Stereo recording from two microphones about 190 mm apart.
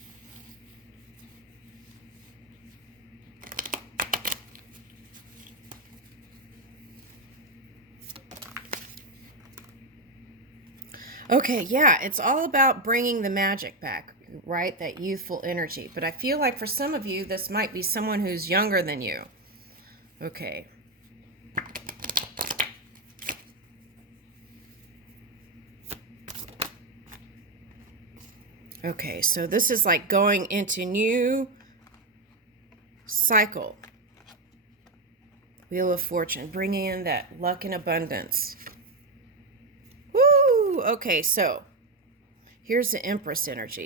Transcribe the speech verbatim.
Okay, yeah, it's all about bringing the magic back, right? That youthful energy. But I feel like for some of you, this might be someone who's younger than you. Okay. Okay, so this is like going into new cycle. Wheel of Fortune, bringing in that luck and abundance. Woo! Okay, so here's the Empress energy.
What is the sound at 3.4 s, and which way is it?
Crumpling, 45° right (ahead or behind).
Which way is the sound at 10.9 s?
45° right (ahead or behind).